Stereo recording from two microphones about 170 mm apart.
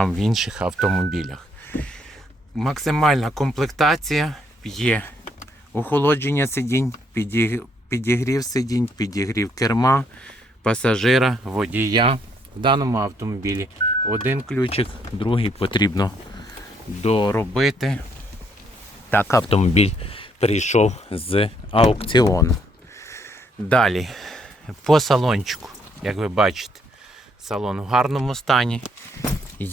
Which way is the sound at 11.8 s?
25° right (ahead or behind).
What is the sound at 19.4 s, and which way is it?
Speech, 35° left (ahead or behind).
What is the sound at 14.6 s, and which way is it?
Speech, 35° left (ahead or behind).